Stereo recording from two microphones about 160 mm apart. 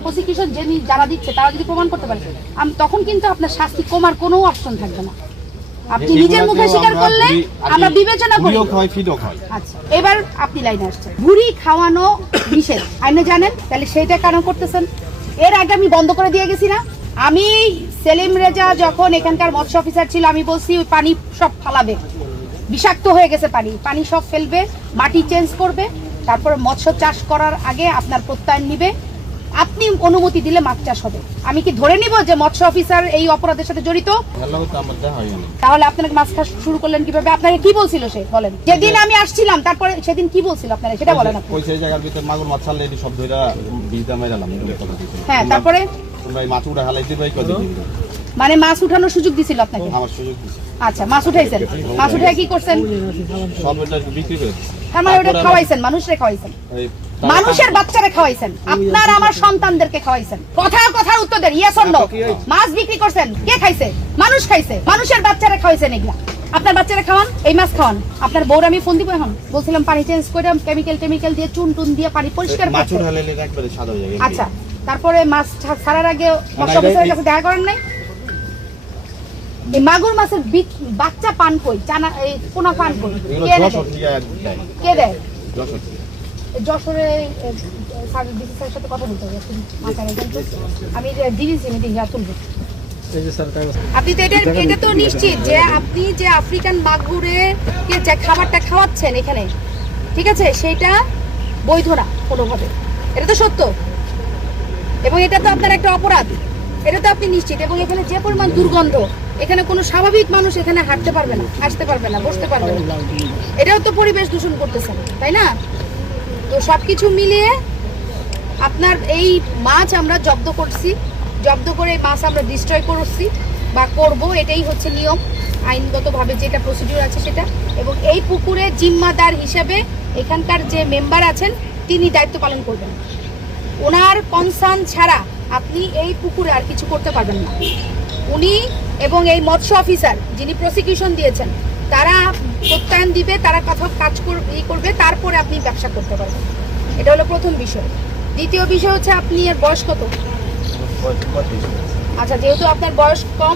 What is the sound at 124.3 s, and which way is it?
Speech, 55° right (ahead or behind).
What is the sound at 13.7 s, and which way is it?
A woman's voice, 5° left (ahead or behind).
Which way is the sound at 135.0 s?
55° right (ahead or behind).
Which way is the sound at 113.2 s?
65° right (ahead or behind).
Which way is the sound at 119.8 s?
60° right (ahead or behind).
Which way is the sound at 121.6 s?
55° right (ahead or behind).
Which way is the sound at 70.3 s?
Centre (ahead or behind).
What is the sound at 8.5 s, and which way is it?
Speech, 30° right (ahead or behind).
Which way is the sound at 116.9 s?
60° right (ahead or behind).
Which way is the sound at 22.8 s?
Centre (ahead or behind).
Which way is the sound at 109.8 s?
75° right (ahead or behind).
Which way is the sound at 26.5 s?
5° left (ahead or behind).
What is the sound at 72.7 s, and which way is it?
Speech, 50° right (ahead or behind).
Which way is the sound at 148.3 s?
55° right (ahead or behind).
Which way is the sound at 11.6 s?
10° left (ahead or behind).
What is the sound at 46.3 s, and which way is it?
Speech, 55° right (ahead or behind).